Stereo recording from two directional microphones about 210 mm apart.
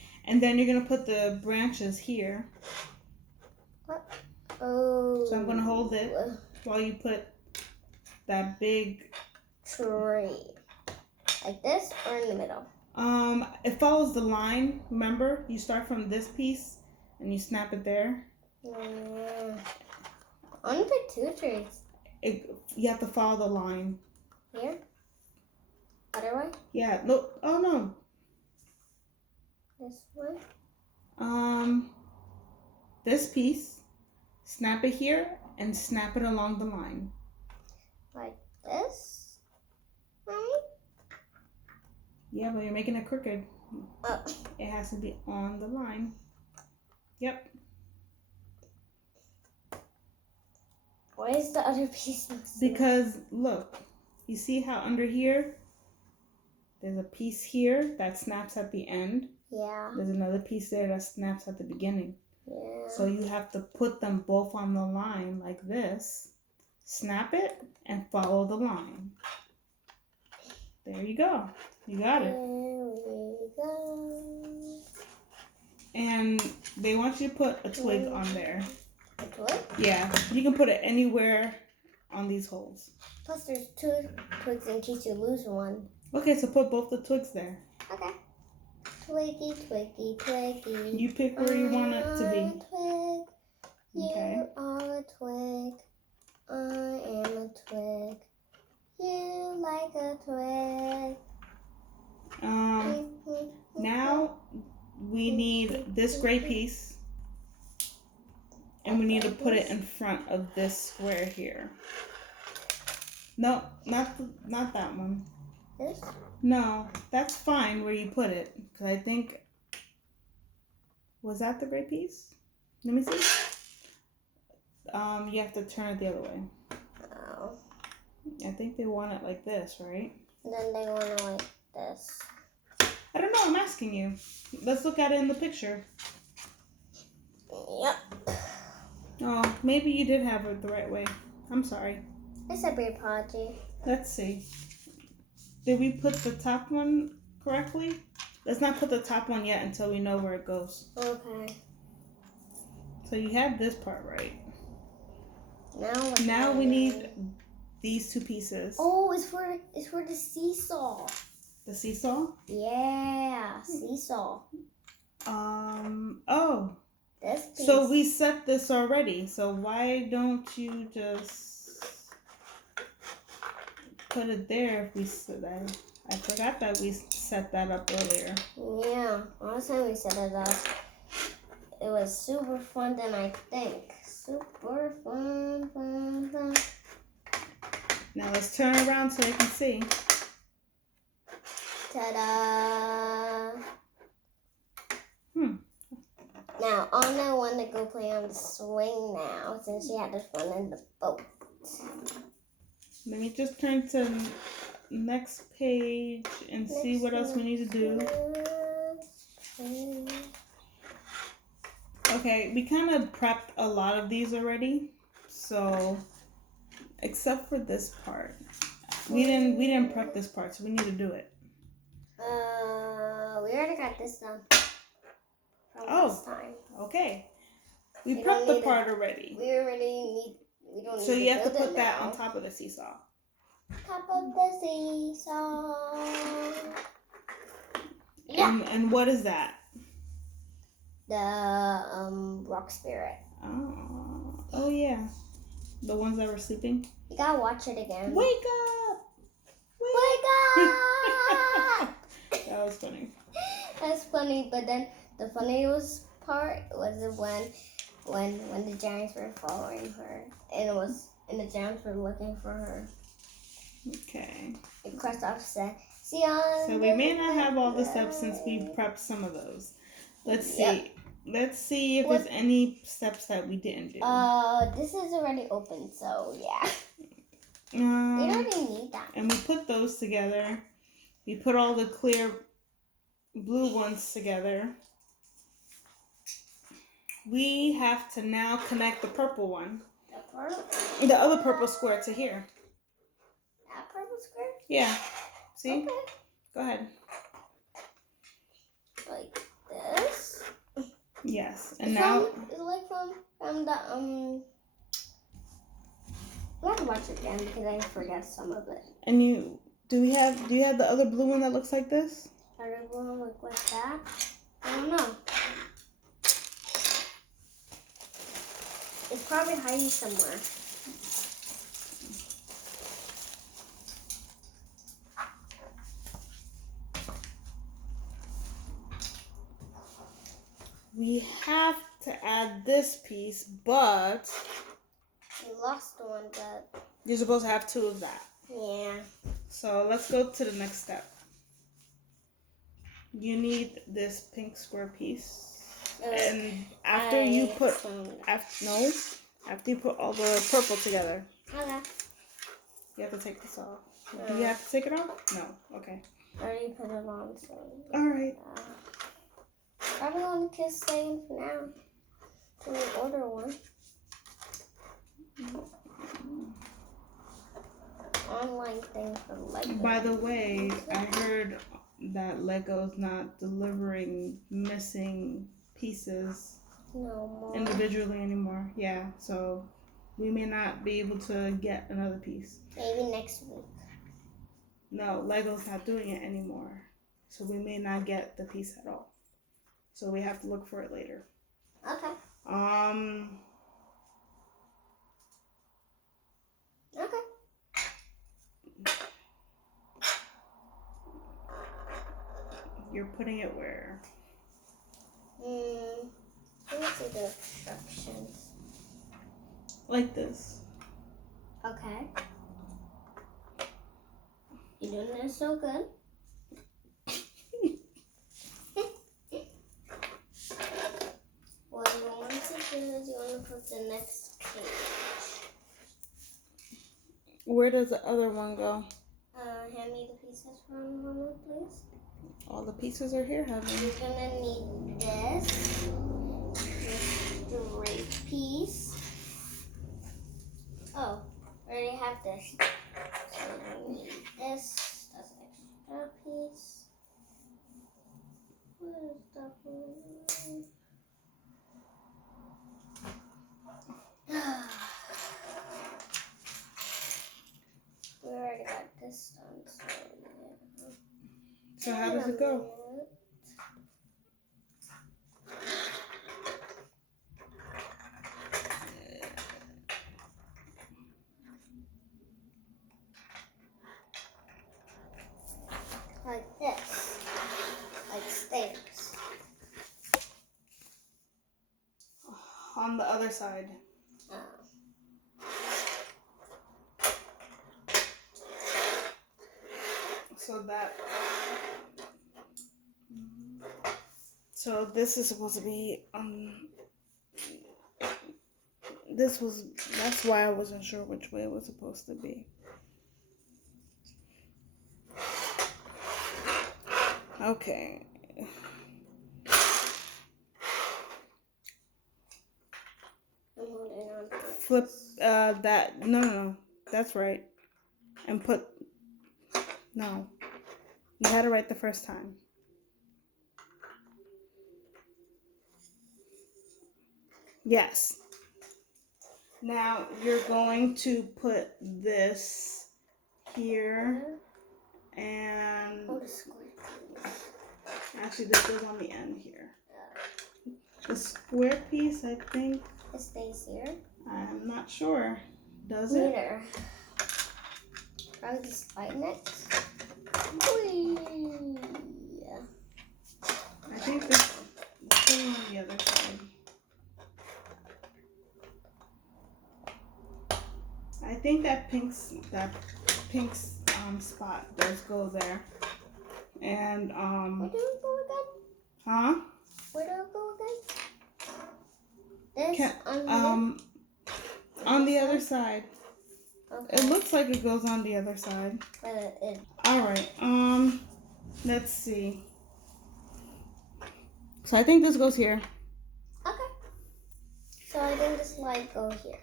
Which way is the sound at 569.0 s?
30° left (ahead or behind).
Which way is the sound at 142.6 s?
15° right (ahead or behind).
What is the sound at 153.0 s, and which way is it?
Speech, 30° left (ahead or behind).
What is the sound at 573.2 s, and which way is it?
A woman's voice, 30° left (ahead or behind).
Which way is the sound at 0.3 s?
35° left (ahead or behind).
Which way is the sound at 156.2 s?
35° left (ahead or behind).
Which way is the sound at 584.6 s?
25° left (ahead or behind).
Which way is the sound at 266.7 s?
35° left (ahead or behind).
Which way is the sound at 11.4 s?
10° right (ahead or behind).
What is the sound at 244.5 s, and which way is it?
Speech, 35° left (ahead or behind).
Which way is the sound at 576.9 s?
35° left (ahead or behind).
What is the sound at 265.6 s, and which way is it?
Child singing, 10° right (ahead or behind).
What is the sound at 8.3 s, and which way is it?
A woman's voice, 35° left (ahead or behind).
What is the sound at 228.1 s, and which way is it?
A woman's voice, 30° left (ahead or behind).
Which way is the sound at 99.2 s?
10° right (ahead or behind).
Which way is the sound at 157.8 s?
30° left (ahead or behind).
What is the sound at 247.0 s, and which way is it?
Speech, 10° right (ahead or behind).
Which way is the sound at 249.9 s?
10° right (ahead or behind).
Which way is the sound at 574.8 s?
35° left (ahead or behind).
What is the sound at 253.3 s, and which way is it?
A woman's voice, 5° right (ahead or behind).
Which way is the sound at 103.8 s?
35° left (ahead or behind).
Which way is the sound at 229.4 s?
15° right (ahead or behind).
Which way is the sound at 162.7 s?
10° right (ahead or behind).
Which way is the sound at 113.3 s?
30° left (ahead or behind).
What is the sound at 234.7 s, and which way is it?
Child singing, 5° right (ahead or behind).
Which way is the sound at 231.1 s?
30° left (ahead or behind).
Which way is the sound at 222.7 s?
15° right (ahead or behind).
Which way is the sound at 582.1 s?
30° left (ahead or behind).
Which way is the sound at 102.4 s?
35° left (ahead or behind).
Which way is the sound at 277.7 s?
35° left (ahead or behind).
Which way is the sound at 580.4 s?
35° left (ahead or behind).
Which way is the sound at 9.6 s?
10° right (ahead or behind).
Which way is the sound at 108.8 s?
35° left (ahead or behind).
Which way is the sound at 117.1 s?
35° left (ahead or behind).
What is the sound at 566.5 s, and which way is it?
Speech, 35° left (ahead or behind).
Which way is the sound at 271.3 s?
35° left (ahead or behind).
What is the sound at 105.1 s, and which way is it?
Speech, 35° left (ahead or behind).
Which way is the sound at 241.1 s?
10° right (ahead or behind).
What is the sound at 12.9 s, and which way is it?
A woman's voice, 35° left (ahead or behind).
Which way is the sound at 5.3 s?
35° left (ahead or behind).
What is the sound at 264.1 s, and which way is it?
Speech, 35° left (ahead or behind).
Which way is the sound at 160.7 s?
20° right (ahead or behind).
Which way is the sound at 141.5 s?
30° left (ahead or behind).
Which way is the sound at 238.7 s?
30° left (ahead or behind).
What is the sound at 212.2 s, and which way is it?
Speech, 35° left (ahead or behind).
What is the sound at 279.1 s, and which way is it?
Speech, 35° left (ahead or behind).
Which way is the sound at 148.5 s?
30° left (ahead or behind).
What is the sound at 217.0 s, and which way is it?
A woman's voice, 25° left (ahead or behind).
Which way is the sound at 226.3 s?
Centre (ahead or behind).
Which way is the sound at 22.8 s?
30° left (ahead or behind).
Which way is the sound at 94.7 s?
15° right (ahead or behind).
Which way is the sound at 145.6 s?
35° left (ahead or behind).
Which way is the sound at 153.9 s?
30° left (ahead or behind).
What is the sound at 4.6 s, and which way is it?
Speech, 15° right (ahead or behind).